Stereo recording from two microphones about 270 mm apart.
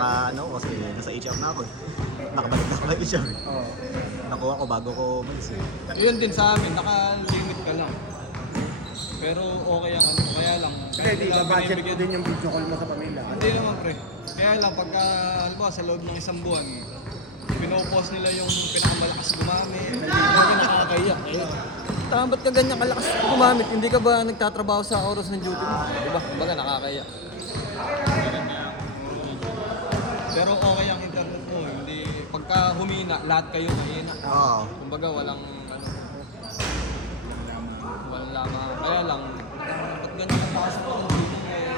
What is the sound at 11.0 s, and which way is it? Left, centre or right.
Speech, right.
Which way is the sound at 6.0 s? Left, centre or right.
Centre.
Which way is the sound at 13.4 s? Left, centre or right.
Left.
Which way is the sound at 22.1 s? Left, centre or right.
Centre.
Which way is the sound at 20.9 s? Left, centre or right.
Left.